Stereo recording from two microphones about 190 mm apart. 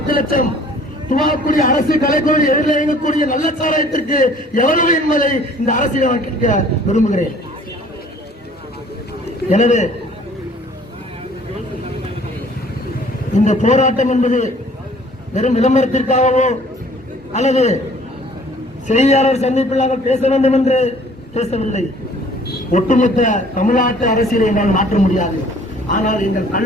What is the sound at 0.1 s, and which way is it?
A man's voice, 50° left (ahead or behind).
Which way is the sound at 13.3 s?
40° left (ahead or behind).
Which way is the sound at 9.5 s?
40° left (ahead or behind).